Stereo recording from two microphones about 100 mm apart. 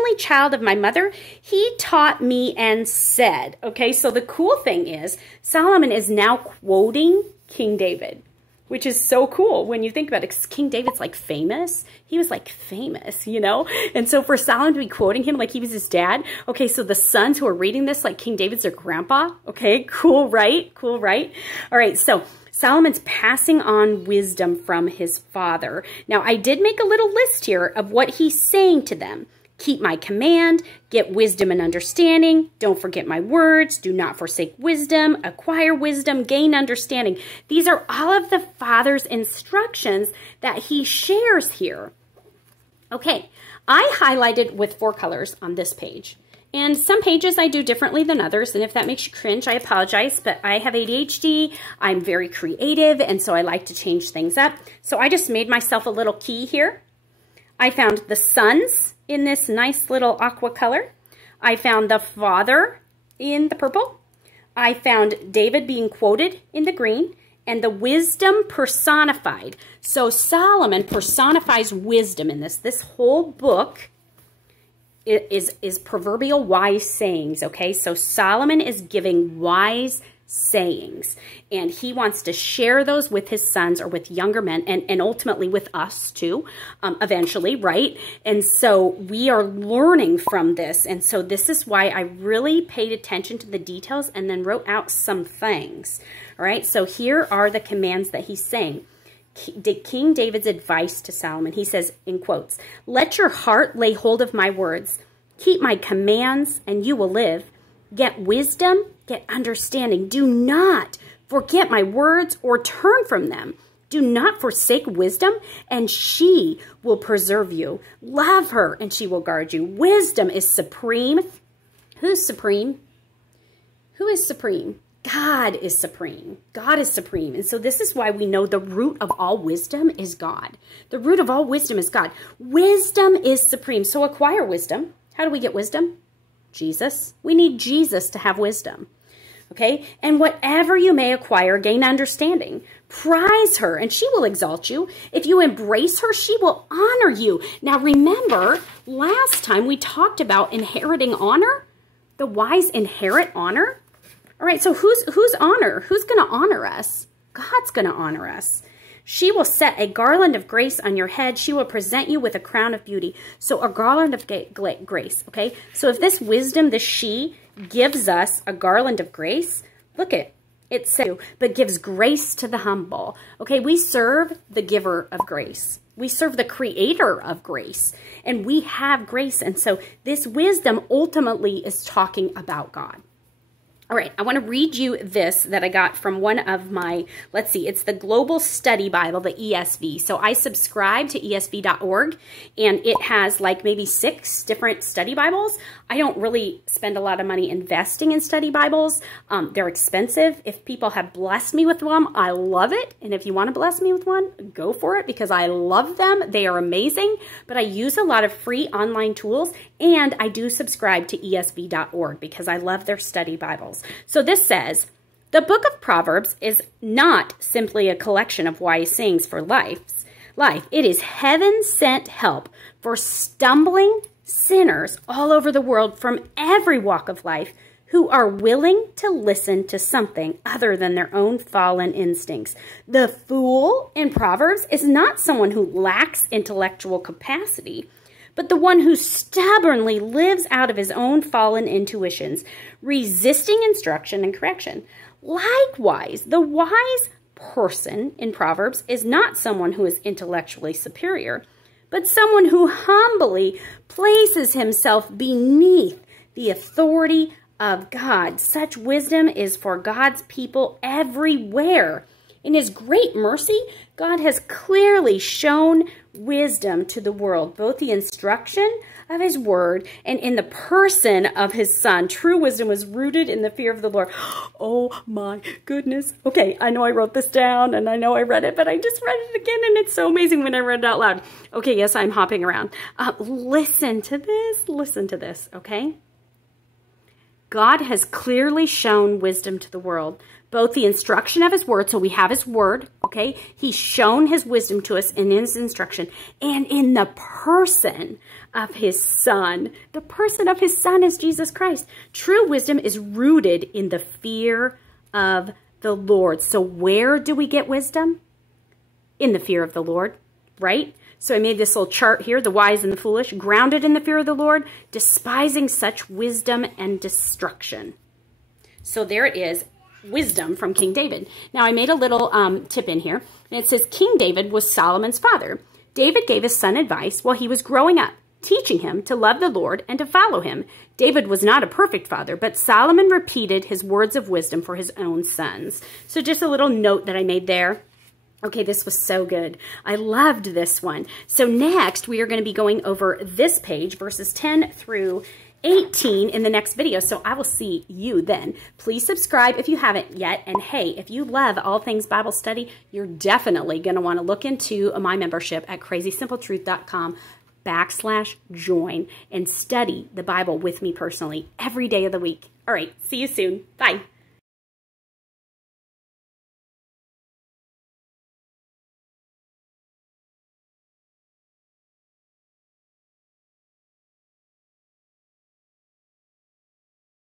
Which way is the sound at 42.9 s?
15° left (ahead or behind).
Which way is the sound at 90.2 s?
5° left (ahead or behind).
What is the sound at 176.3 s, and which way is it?
A woman's voice, 10° left (ahead or behind).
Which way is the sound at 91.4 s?
20° left (ahead or behind).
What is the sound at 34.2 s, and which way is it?
A woman's voice, 5° left (ahead or behind).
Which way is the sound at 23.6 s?
20° left (ahead or behind).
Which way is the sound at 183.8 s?
Centre (ahead or behind).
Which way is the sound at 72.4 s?
25° left (ahead or behind).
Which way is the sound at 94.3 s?
20° left (ahead or behind).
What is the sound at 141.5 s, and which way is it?
A woman's voice, 25° left (ahead or behind).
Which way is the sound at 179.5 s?
30° left (ahead or behind).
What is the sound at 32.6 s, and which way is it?
A woman's voice, 15° left (ahead or behind).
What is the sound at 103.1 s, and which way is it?
A woman's voice, 30° left (ahead or behind).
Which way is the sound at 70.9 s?
90° left.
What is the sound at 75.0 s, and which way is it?
A woman's voice, 10° left (ahead or behind).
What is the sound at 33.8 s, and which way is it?
Speech, 25° left (ahead or behind).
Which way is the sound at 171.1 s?
25° left (ahead or behind).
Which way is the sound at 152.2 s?
20° left (ahead or behind).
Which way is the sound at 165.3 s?
25° left (ahead or behind).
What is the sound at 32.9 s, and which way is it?
A woman's voice, 5° left (ahead or behind).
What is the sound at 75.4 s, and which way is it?
A woman's voice, 25° left (ahead or behind).